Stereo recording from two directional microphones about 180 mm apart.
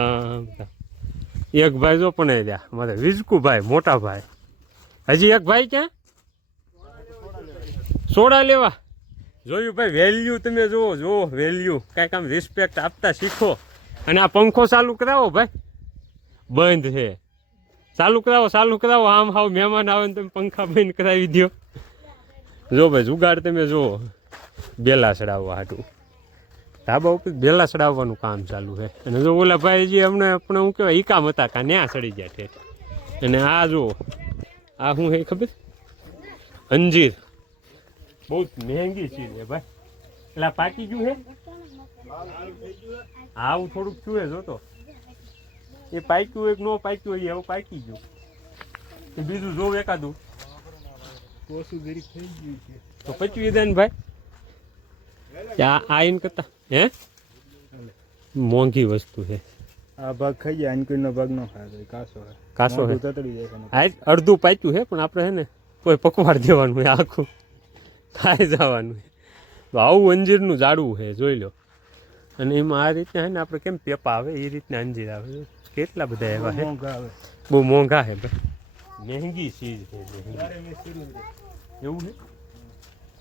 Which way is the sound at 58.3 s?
25° right (ahead or behind).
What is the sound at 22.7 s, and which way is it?
Speech, 25° right (ahead or behind).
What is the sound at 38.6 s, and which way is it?
Speech, 25° left (ahead or behind).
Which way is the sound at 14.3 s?
15° right (ahead or behind).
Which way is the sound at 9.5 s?
25° left (ahead or behind).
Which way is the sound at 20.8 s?
40° right (ahead or behind).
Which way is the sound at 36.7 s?
30° right (ahead or behind).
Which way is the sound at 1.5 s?
30° right (ahead or behind).